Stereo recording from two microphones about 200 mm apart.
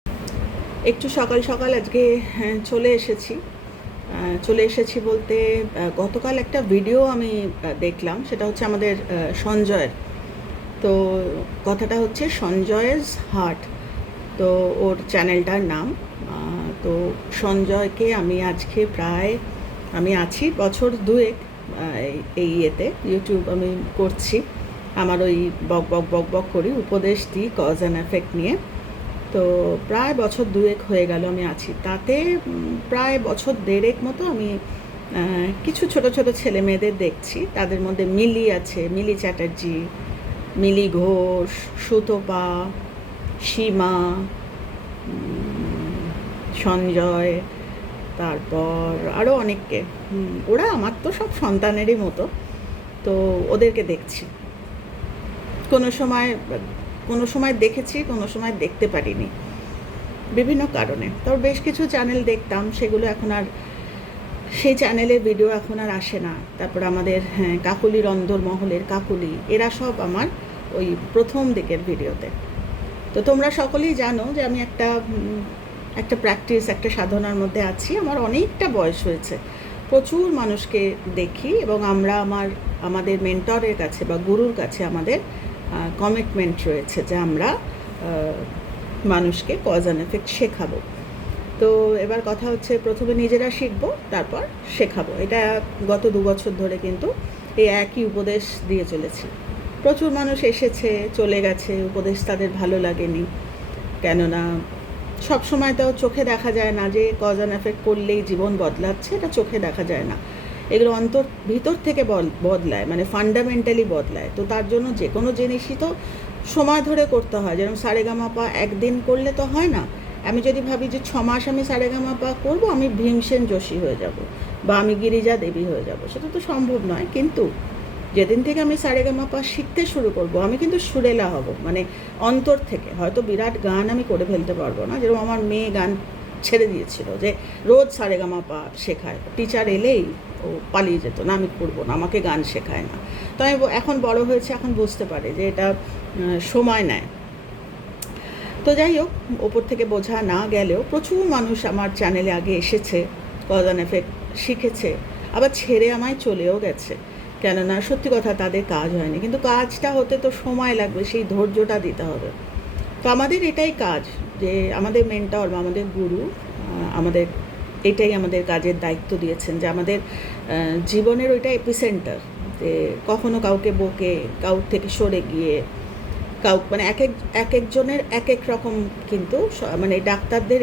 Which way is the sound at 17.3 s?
5° left (ahead or behind).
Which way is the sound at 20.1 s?
30° left (ahead or behind).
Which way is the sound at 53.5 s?
5° left (ahead or behind).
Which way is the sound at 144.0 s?
5° left (ahead or behind).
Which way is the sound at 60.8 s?
5° left (ahead or behind).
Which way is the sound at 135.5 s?
5° left (ahead or behind).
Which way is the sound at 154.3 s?
5° left (ahead or behind).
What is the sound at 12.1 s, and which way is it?
Speech, 5° left (ahead or behind).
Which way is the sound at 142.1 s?
30° left (ahead or behind).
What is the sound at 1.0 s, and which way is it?
Speech, 5° left (ahead or behind).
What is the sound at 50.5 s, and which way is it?
A woman's voice, 5° left (ahead or behind).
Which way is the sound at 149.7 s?
5° left (ahead or behind).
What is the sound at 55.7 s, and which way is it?
A woman's voice, 5° left (ahead or behind).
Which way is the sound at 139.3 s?
5° left (ahead or behind).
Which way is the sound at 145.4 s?
30° left (ahead or behind).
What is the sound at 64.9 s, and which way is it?
A woman's voice, 5° left (ahead or behind).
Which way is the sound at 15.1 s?
5° left (ahead or behind).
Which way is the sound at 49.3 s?
5° left (ahead or behind).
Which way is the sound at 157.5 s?
5° left (ahead or behind).